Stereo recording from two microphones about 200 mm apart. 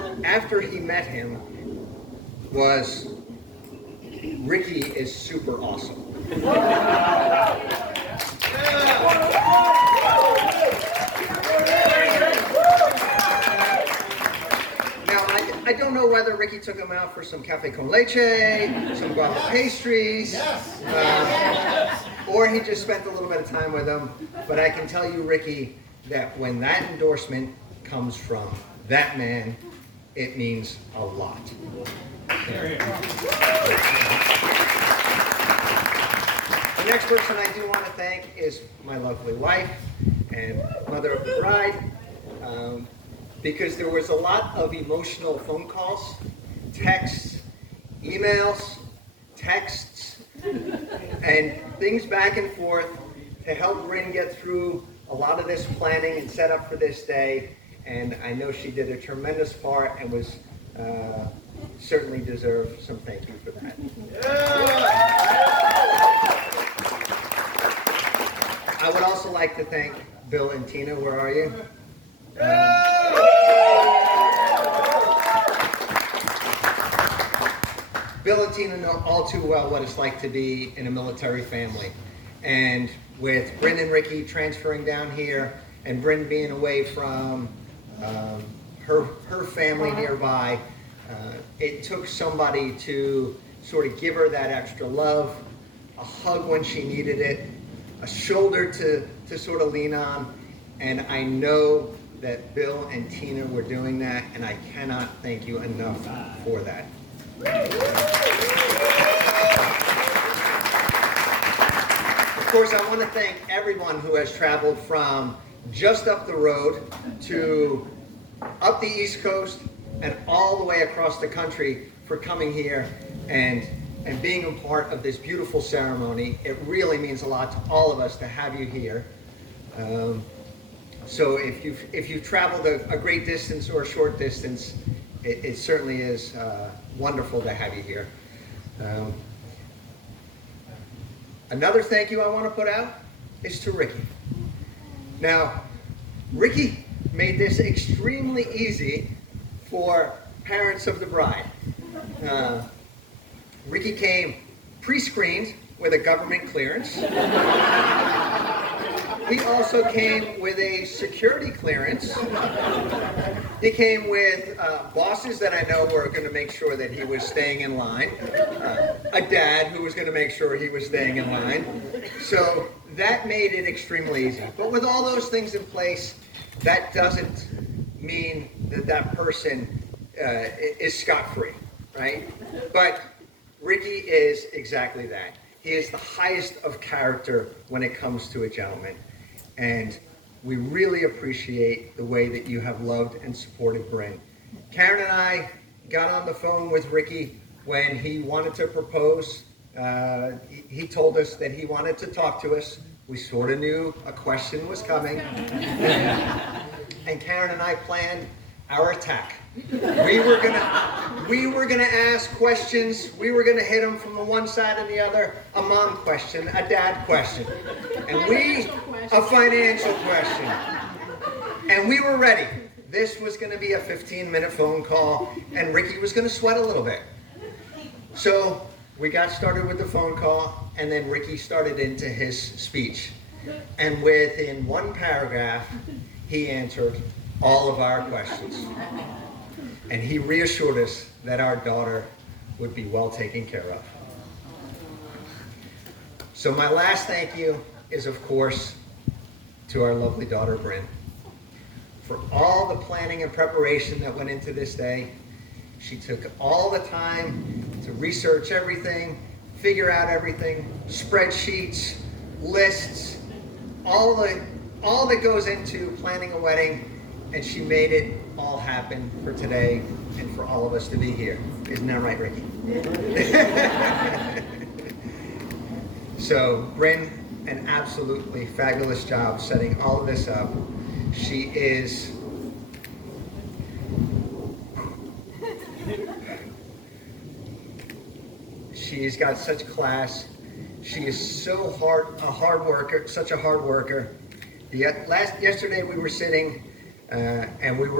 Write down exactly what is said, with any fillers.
after he met him was, Ricky is super awesome. I don't know whether Ricky took him out for some cafe con leche, some guava pastries, yes. um, or he just spent a little bit of time with him. But I can tell you, Ricky, that when that endorsement comes from that man, it means a lot. The next person I do want to thank is my lovely wife and mother of the bride. Um, because there was a lot of emotional phone calls, texts, emails, texts, and things back and forth to help Rin get through a lot of this planning and set up for this day. And I know she did a tremendous part and was uh, certainly deserved some thank you for that. Yeah. I would also like to thank Bill and Tina. Where are you? Um, Bill and Tina know all too well what it's like to be in a military family. And with Bryn and Ricky transferring down here, and Bryn being away from um, her, her family nearby, uh, it took somebody to sort of give her that extra love, a hug when she needed it, a shoulder to, to sort of lean on. And I know that Bill and Tina were doing that, and I cannot thank you enough for that. Of course, I want to thank everyone who has traveled from just up the road to up the East Coast and all the way across the country for coming here and, and being a part of this beautiful ceremony. It really means a lot to all of us to have you here. Um, so if you've, if you've traveled a, a great distance or a short distance, it, it certainly is uh, wonderful to have you here. Um, another thank you I want to put out is to Ricky. Now, Ricky made this extremely easy for parents of the bride. Uh, Ricky came pre-screened with a government clearance. He also came with a security clearance. He came with uh, bosses that I know were going to make sure that he was staying in line. Uh, a dad who was going to make sure he was staying in line. So that made it extremely easy. But with all those things in place, that doesn't mean that that person uh, is scot-free, right? But Ricky is exactly that. He is the highest of character when it comes to a gentleman. And we really appreciate the way that you have loved and supported Bryn. Karen and I got on the phone with Ricky when he wanted to propose. Uh, he, he told us that he wanted to talk to us. We sort of knew a question was coming. And Karen and I planned our attack. We were gonna, we were gonna ask questions. We were gonna hit them from the one side and the other. A mom question, a dad question, and we a financial question. And we were ready. This was gonna be a fifteen minute phone call, and Ricky was gonna sweat a little bit. So we got started with the phone call, and then Ricky started into his speech. And within one paragraph, he answered all of our questions. And he reassured us that our daughter would be well taken care of. So my last thank you is, of course, to our lovely daughter, Bryn. For all the planning and preparation that went into this day. She took all the time to research everything, figure out everything, spreadsheets, lists, all the, all that goes into planning a wedding. And she made it all happen for today and for all of us to be here. Isn't that right, Ricky? So, Bryn, an absolutely fabulous job setting all of this up. She is she's got such class. She is so hard, a hard worker, such a hard worker. The last yesterday we were sitting Uh, and we were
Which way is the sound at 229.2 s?
50° right (ahead or behind).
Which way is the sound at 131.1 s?
50° right (ahead or behind).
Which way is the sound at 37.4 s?
50° right (ahead or behind).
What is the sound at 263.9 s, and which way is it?
A man's voice, 50° right (ahead or behind).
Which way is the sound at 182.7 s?
50° right (ahead or behind).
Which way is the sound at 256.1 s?
50° right (ahead or behind).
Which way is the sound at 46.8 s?
50° right (ahead or behind).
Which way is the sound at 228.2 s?
50° right (ahead or behind).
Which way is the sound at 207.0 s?
50° right (ahead or behind).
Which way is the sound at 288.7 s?
50° right (ahead or behind).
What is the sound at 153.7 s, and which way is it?
A man's voice, 50° right (ahead or behind).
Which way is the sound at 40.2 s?
50° right (ahead or behind).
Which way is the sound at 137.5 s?
50° right (ahead or behind).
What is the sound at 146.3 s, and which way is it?
A man's voice, 50° right (ahead or behind).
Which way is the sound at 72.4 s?
55° right (ahead or behind).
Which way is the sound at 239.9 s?
50° right (ahead or behind).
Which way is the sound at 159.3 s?
50° right (ahead or behind).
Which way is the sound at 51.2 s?
50° right (ahead or behind).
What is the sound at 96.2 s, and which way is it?
A man's voice, 50° right (ahead or behind).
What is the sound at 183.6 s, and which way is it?
A man's voice, 50° right (ahead or behind).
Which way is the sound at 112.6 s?
50° right (ahead or behind).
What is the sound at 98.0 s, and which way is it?
A man's voice, 50° right (ahead or behind).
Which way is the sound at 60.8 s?
55° right (ahead or behind).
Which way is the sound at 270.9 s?
55° right (ahead or behind).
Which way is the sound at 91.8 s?
50° right (ahead or behind).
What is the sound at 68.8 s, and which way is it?
Speech, 50° right (ahead or behind).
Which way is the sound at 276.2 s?
50° right (ahead or behind).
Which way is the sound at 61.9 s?
50° right (ahead or behind).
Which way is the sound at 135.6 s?
50° right (ahead or behind).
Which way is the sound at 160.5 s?
50° right (ahead or behind).